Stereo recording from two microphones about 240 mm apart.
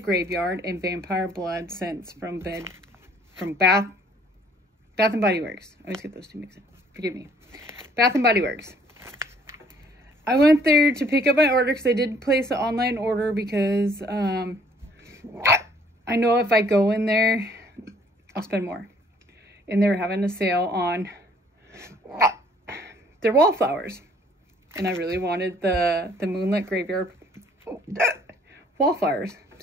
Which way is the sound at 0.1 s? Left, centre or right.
Right.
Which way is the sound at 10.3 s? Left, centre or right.
Right.